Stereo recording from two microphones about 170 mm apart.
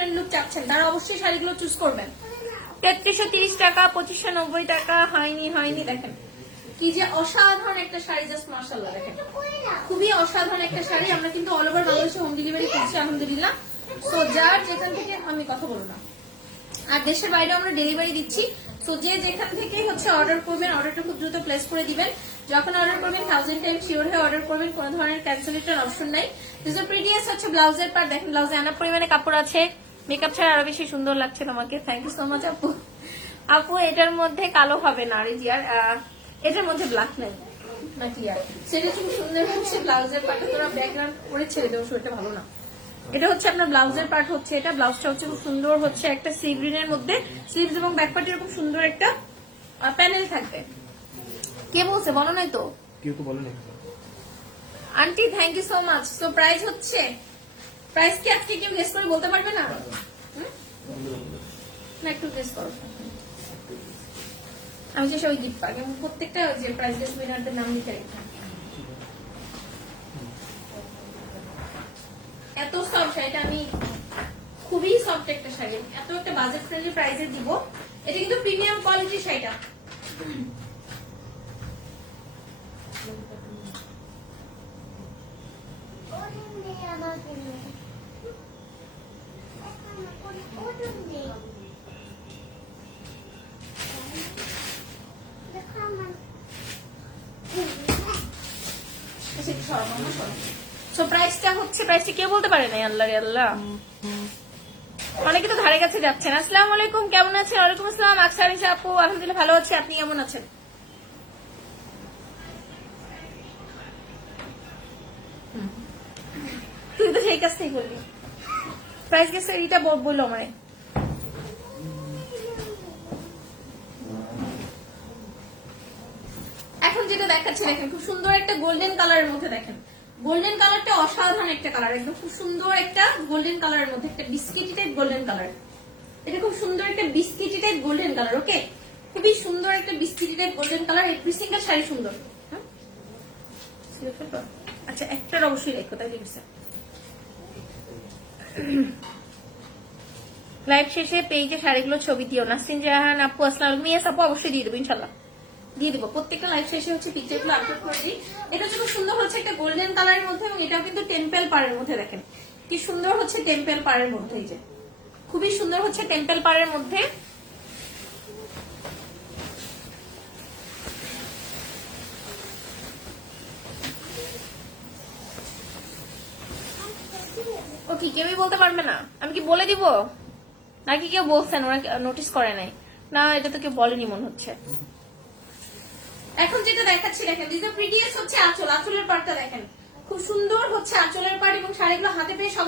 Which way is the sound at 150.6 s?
5° right (ahead or behind).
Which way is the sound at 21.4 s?
20° right (ahead or behind).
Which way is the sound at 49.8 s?
15° right (ahead or behind).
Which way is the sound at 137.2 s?
15° right (ahead or behind).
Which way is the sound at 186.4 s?
20° right (ahead or behind).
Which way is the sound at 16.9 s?
20° right (ahead or behind).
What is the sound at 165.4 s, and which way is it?
A woman's voice, 15° right (ahead or behind).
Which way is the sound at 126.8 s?
20° right (ahead or behind).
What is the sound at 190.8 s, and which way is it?
A woman's voice, 20° right (ahead or behind).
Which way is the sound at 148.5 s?
15° right (ahead or behind).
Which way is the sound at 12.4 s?
20° right (ahead or behind).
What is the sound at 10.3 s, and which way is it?
A woman's voice, 15° right (ahead or behind).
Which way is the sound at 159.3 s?
15° right (ahead or behind).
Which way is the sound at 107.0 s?
10° right (ahead or behind).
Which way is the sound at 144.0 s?
15° right (ahead or behind).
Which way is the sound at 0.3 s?
20° right (ahead or behind).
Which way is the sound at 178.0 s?
15° right (ahead or behind).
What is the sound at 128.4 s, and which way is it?
A woman's voice, 20° right (ahead or behind).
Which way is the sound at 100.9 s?
15° right (ahead or behind).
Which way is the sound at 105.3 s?
10° right (ahead or behind).